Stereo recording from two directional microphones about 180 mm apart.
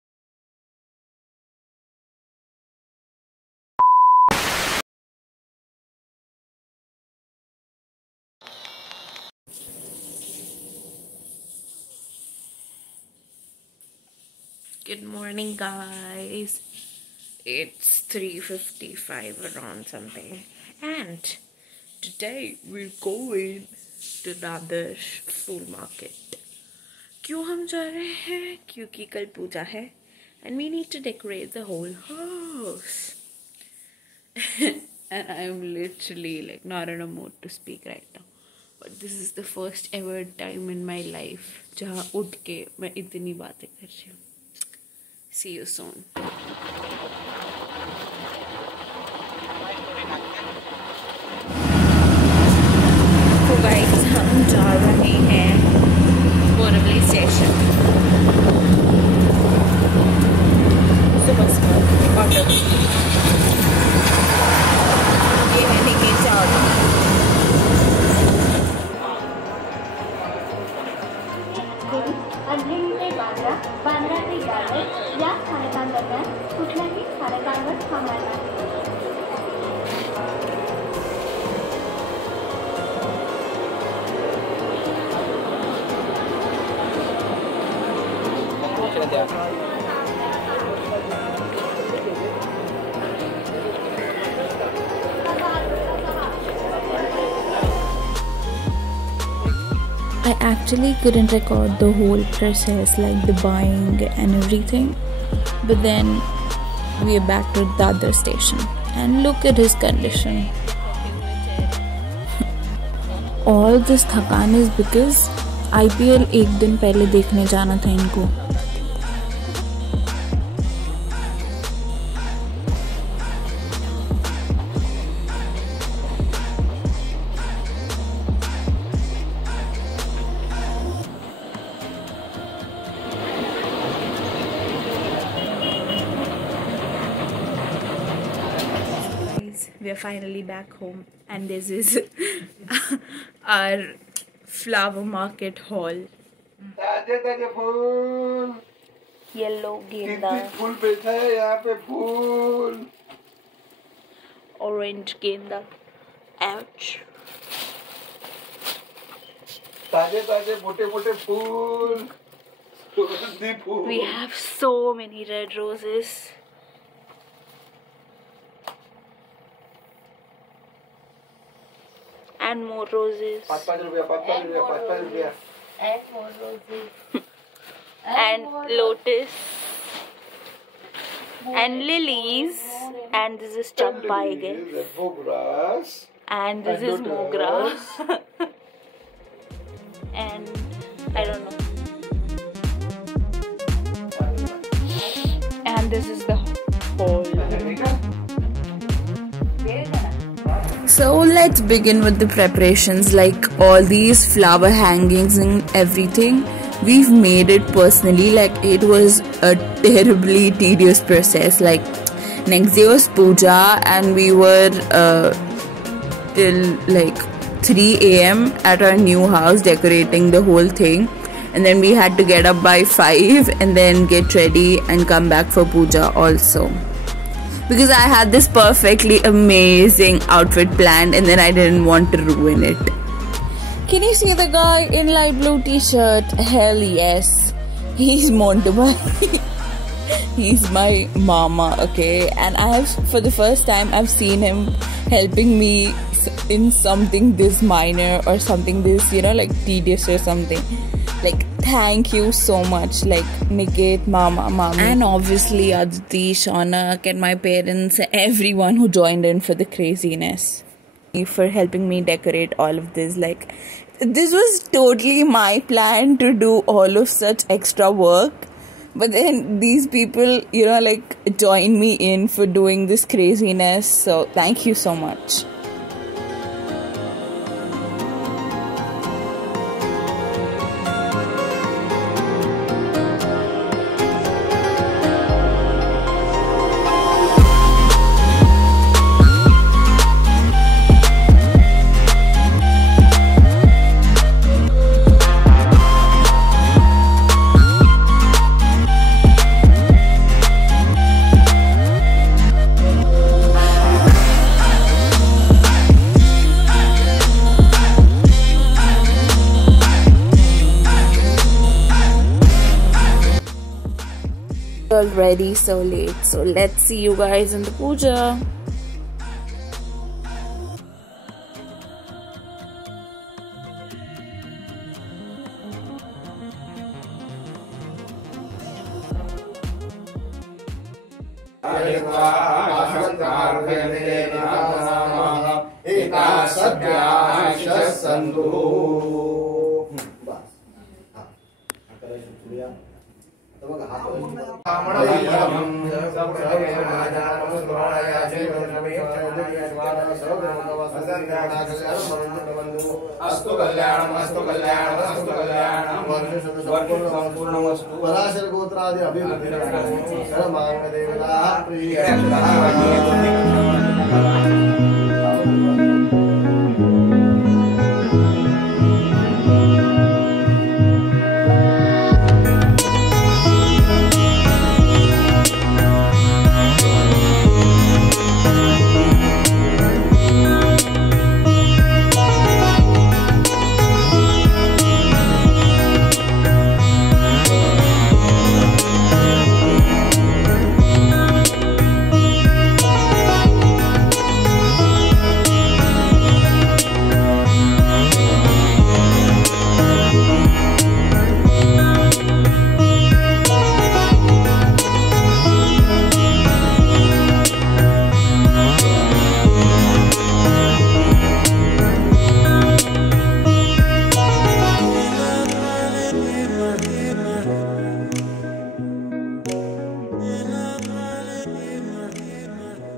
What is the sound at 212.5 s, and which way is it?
A woman's voice, 20° right (ahead or behind).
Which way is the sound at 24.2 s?
10° right (ahead or behind).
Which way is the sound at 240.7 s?
25° right (ahead or behind).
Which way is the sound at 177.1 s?
10° right (ahead or behind).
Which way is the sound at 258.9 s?
25° right (ahead or behind).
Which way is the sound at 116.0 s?
30° right (ahead or behind).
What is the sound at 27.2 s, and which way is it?
Speech, 10° right (ahead or behind).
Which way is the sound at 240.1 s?
25° right (ahead or behind).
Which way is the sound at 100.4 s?
25° right (ahead or behind).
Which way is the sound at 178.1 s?
5° right (ahead or behind).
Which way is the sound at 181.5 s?
5° right (ahead or behind).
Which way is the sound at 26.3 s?
10° right (ahead or behind).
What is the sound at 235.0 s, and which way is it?
Speech, 25° right (ahead or behind).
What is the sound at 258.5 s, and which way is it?
Speech, 40° right (ahead or behind).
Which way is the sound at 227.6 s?
15° right (ahead or behind).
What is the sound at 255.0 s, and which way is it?
Speech, 40° right (ahead or behind).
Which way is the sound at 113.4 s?
30° right (ahead or behind).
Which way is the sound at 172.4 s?
Centre (ahead or behind).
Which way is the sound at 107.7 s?
30° right (ahead or behind).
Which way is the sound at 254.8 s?
55° right (ahead or behind).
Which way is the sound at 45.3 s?
15° right (ahead or behind).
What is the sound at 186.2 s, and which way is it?
A woman's voice, centre (ahead or behind).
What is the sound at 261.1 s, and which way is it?
A woman's voice, 10° right (ahead or behind).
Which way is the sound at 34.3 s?
10° right (ahead or behind).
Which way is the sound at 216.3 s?
15° right (ahead or behind).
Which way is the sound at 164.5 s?
5° left (ahead or behind).